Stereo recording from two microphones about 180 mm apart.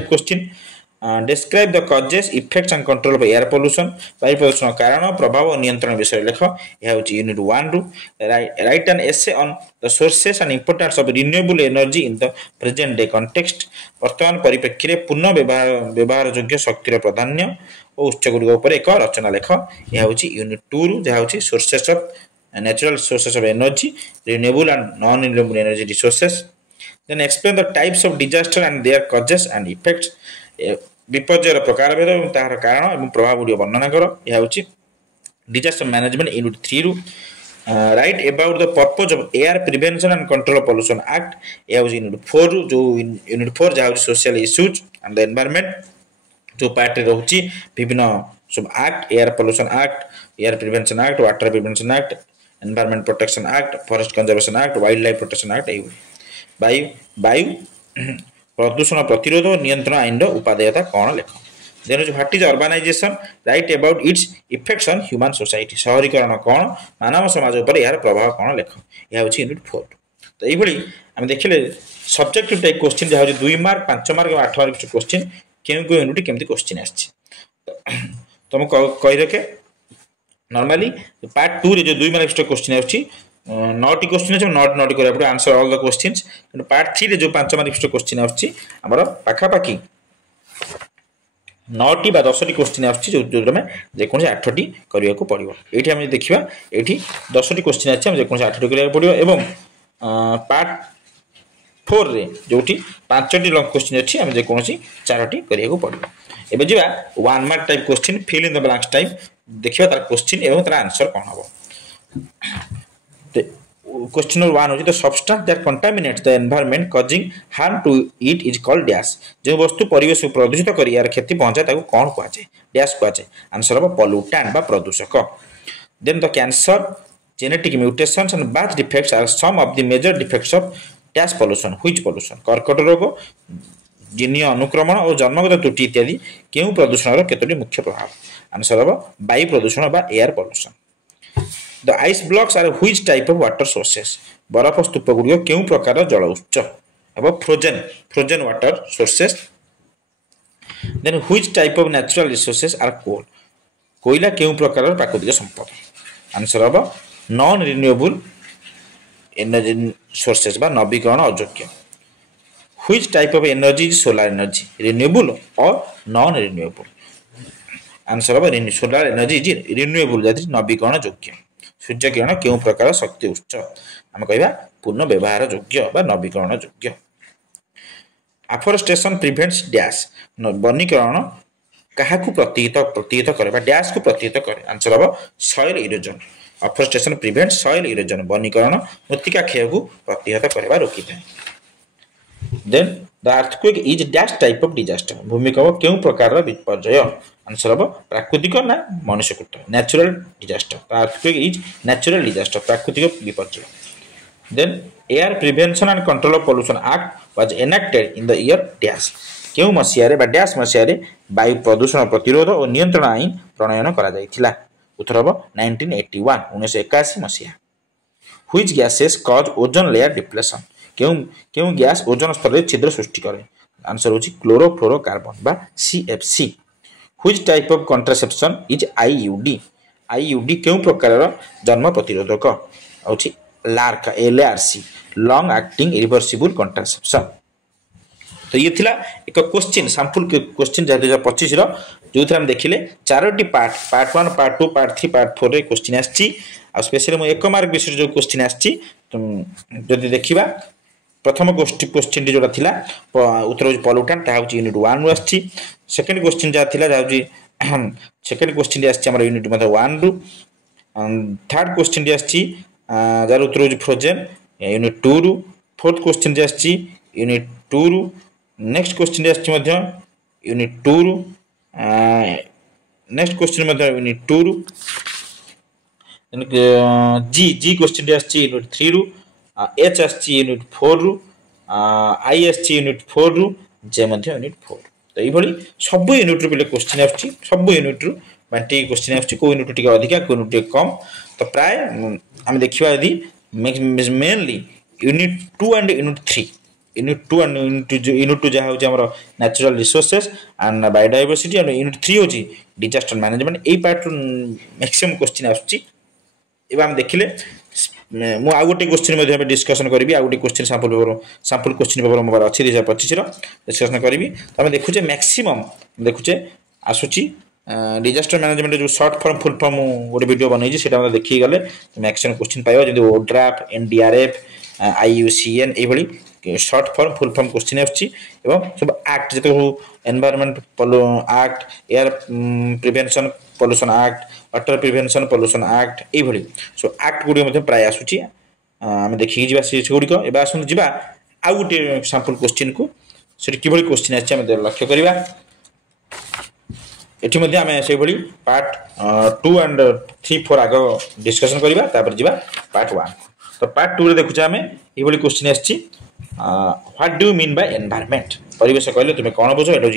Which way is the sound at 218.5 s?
20° right (ahead or behind).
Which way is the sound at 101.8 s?
30° right (ahead or behind).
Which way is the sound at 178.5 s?
40° right (ahead or behind).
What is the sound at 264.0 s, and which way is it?
Speech, 40° right (ahead or behind).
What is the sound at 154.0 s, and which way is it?
Speech, 40° right (ahead or behind).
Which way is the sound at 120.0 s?
35° right (ahead or behind).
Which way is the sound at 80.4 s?
50° right (ahead or behind).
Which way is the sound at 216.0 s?
20° right (ahead or behind).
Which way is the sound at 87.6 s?
35° right (ahead or behind).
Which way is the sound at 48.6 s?
50° right (ahead or behind).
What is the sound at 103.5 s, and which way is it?
Speech, 40° right (ahead or behind).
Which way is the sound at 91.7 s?
35° right (ahead or behind).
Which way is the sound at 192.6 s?
40° right (ahead or behind).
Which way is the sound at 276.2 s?
35° right (ahead or behind).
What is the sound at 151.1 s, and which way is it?
Speech, 35° right (ahead or behind).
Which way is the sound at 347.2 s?
40° right (ahead or behind).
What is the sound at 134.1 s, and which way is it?
Speech, 40° right (ahead or behind).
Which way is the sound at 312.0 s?
35° right (ahead or behind).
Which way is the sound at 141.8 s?
40° right (ahead or behind).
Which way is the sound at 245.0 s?
50° right (ahead or behind).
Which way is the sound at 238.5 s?
40° right (ahead or behind).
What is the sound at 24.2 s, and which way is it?
Speech, 45° right (ahead or behind).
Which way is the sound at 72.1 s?
45° right (ahead or behind).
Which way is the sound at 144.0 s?
40° right (ahead or behind).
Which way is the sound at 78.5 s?
45° right (ahead or behind).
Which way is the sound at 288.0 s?
45° right (ahead or behind).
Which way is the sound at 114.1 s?
30° right (ahead or behind).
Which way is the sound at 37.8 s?
55° right (ahead or behind).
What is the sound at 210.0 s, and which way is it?
A man's voice, 20° right (ahead or behind).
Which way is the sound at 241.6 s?
30° right (ahead or behind).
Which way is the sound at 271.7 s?
50° right (ahead or behind).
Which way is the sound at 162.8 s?
35° right (ahead or behind).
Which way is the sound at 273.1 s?
40° right (ahead or behind).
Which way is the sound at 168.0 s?
45° right (ahead or behind).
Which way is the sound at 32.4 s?
55° right (ahead or behind).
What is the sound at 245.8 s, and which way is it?
Speech, 35° right (ahead or behind).